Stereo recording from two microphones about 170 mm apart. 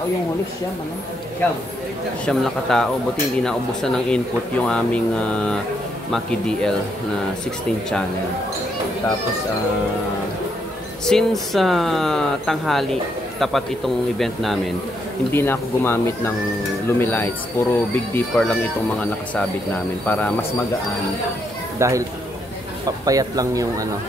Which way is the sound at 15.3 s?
15° left (ahead or behind).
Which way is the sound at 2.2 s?
5° left (ahead or behind).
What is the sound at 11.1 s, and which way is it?
Speech, centre (ahead or behind).